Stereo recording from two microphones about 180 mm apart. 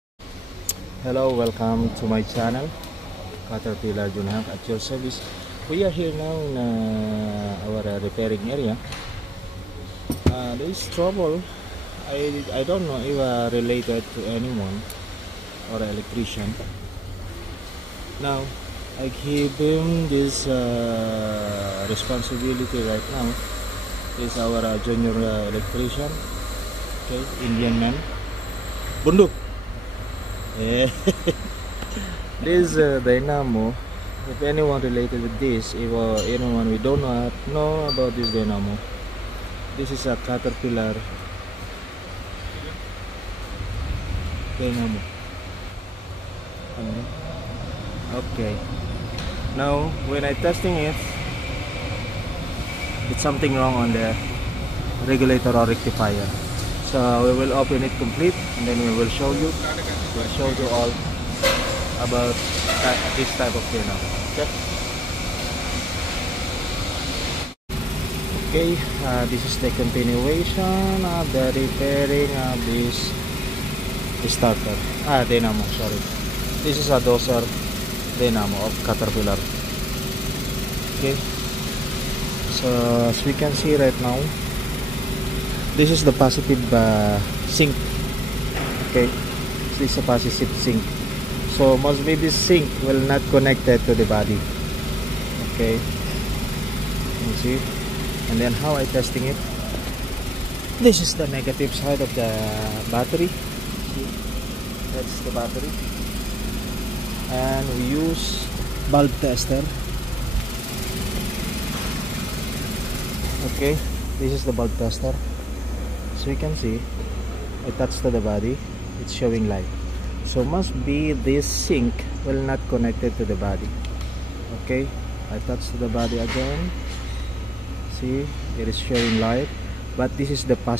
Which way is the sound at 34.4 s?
25° right (ahead or behind).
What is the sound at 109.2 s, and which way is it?
Speech, 55° right (ahead or behind).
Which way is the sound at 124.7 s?
5° right (ahead or behind).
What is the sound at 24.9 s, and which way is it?
Speech, 30° right (ahead or behind).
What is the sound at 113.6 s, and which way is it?
Speech, 5° right (ahead or behind).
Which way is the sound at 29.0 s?
45° right (ahead or behind).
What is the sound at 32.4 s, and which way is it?
Speech, 20° right (ahead or behind).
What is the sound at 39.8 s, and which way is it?
Speech, 40° right (ahead or behind).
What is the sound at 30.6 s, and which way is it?
Speech, 40° right (ahead or behind).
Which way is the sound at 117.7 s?
5° right (ahead or behind).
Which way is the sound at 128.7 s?
10° right (ahead or behind).